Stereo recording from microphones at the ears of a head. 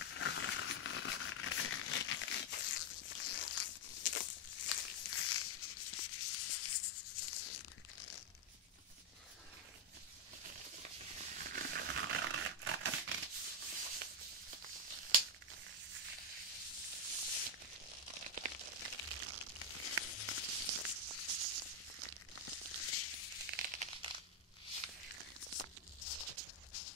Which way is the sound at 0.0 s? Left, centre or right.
Left.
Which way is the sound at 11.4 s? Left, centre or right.
Right.